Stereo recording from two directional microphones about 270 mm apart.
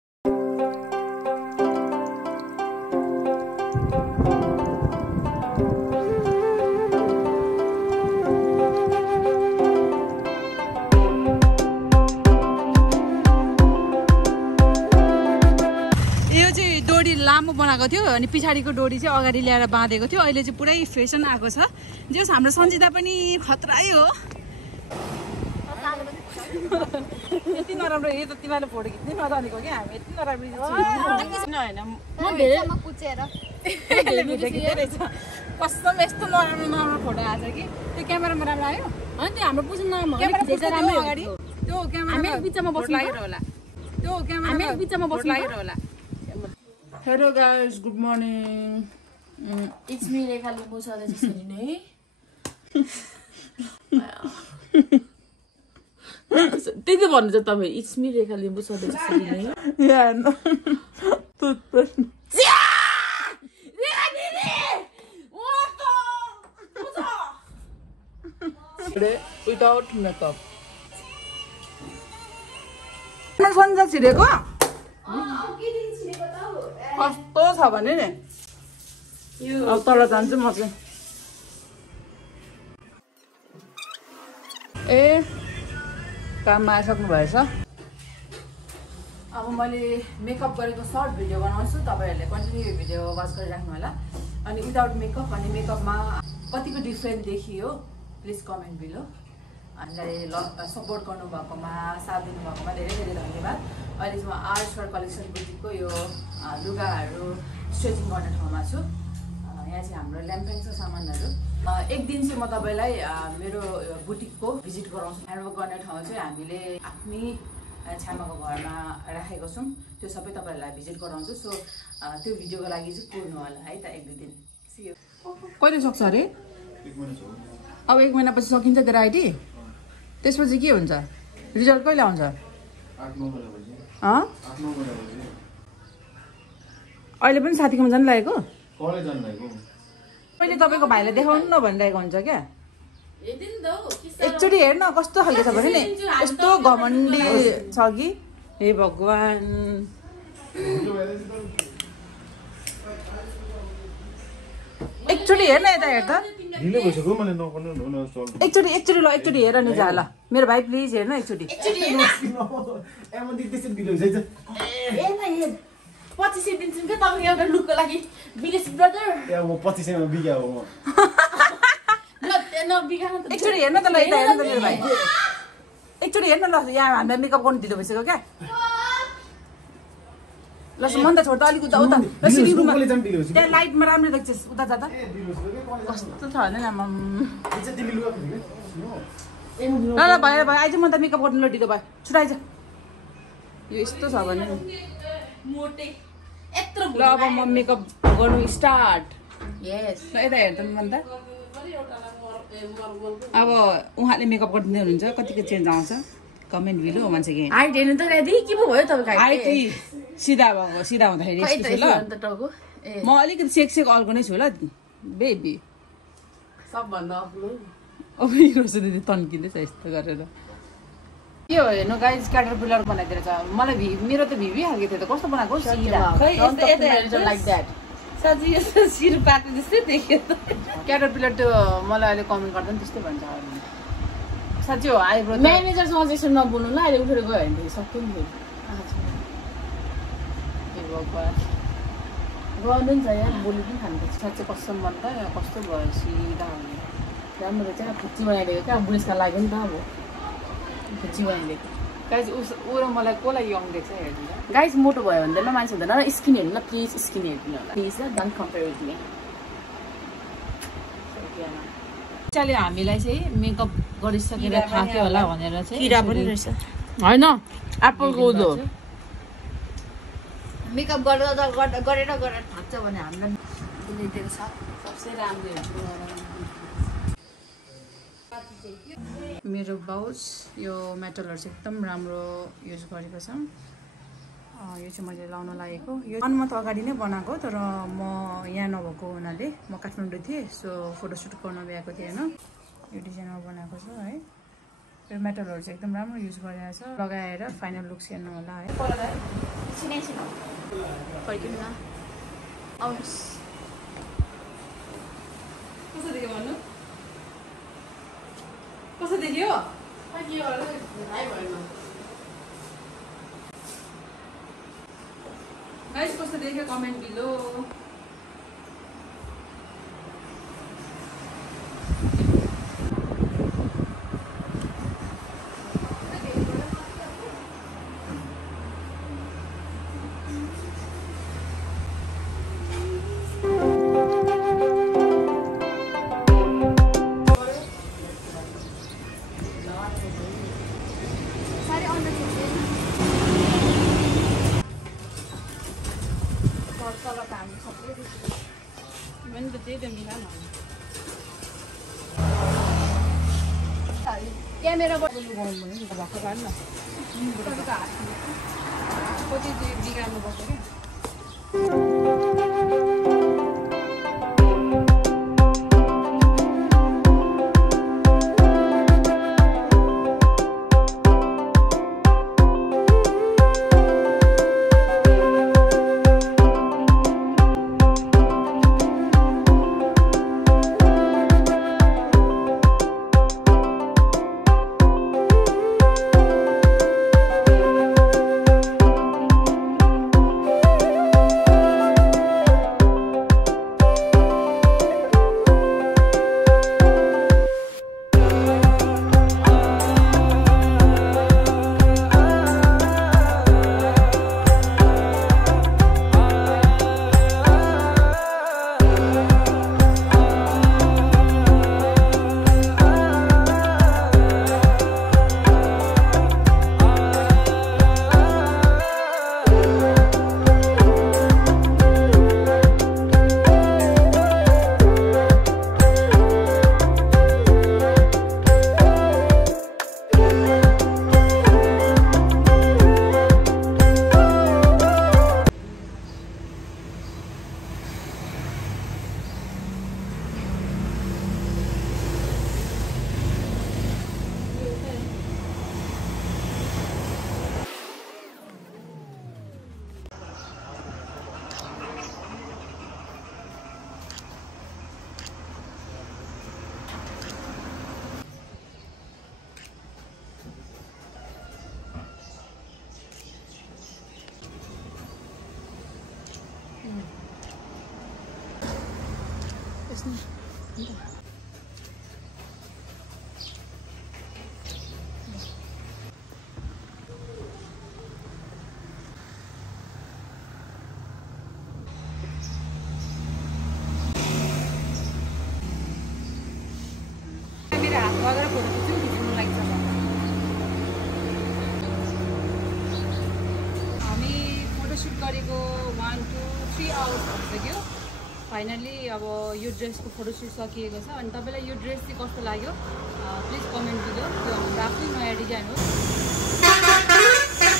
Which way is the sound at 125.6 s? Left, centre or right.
Centre.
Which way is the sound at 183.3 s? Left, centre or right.
Centre.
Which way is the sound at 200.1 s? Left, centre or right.
Left.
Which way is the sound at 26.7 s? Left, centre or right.
Centre.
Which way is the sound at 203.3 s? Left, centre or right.
Left.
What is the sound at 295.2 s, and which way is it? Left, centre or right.
Speech, centre.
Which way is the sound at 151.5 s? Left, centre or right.
Centre.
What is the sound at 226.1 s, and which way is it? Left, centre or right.
A woman's voice, left.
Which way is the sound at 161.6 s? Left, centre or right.
Centre.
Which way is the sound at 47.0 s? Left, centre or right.
Left.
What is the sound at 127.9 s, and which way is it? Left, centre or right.
A woman's voice, centre.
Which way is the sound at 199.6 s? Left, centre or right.
Centre.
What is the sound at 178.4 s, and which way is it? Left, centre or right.
Child singing, centre.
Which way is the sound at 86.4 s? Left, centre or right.
Centre.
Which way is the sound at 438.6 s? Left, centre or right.
Centre.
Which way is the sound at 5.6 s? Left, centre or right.
Centre.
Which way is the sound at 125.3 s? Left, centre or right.
Centre.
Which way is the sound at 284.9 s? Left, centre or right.
Centre.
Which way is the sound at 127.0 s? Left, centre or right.
Centre.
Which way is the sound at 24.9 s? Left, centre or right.
Centre.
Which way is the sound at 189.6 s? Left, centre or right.
Centre.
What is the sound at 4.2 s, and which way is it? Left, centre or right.
Music, centre.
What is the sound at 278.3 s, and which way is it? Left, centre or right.
Cricket, centre.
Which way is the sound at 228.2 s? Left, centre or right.
Left.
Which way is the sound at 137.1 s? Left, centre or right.
Centre.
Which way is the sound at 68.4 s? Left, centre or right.
Centre.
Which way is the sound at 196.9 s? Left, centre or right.
Left.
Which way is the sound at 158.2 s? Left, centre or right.
Centre.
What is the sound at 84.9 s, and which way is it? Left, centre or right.
A woman's voice, centre.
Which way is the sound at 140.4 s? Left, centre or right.
Centre.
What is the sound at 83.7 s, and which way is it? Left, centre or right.
Music, centre.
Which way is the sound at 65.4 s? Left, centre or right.
Centre.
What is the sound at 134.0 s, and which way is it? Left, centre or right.
Speech, centre.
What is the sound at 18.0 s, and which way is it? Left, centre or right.
Speech, centre.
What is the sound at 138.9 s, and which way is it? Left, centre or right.
A woman's voice, centre.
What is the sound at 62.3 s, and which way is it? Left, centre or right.
Screaming, centre.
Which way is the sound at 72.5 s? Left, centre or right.
Centre.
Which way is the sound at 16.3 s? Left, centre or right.
Right.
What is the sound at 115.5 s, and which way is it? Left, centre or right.
A woman's voice, centre.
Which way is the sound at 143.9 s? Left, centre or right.
Centre.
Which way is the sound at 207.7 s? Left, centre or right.
Centre.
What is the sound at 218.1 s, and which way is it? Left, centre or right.
Speech, centre.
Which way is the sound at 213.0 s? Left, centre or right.
Left.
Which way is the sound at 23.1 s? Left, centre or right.
Right.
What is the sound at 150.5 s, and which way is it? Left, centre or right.
Speech, centre.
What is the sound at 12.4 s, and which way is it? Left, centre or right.
Music, centre.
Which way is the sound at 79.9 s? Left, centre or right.
Centre.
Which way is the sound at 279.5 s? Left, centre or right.
Centre.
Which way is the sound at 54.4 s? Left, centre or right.
Left.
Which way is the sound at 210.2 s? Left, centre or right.
Left.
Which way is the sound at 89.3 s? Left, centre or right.
Centre.